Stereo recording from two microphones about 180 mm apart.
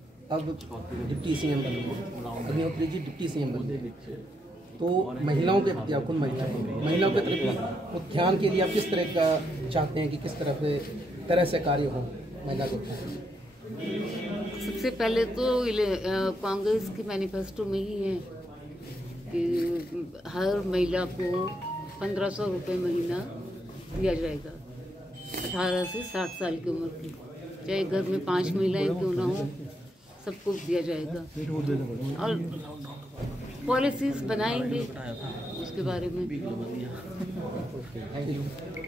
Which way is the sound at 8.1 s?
30° right (ahead or behind).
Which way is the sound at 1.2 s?
25° right (ahead or behind).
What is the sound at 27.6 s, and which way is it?
Speech, 5° right (ahead or behind).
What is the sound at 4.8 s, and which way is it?
A man's voice, 25° right (ahead or behind).